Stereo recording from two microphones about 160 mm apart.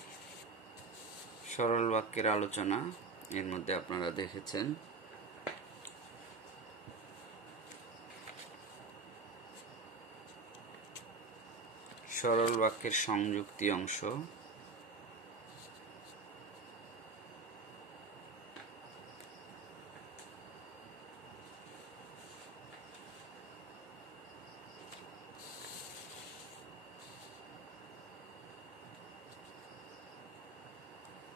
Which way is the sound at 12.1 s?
55° left (ahead or behind).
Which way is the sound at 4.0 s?
30° left (ahead or behind).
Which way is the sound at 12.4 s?
50° left (ahead or behind).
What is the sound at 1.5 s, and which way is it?
Speech, 45° left (ahead or behind).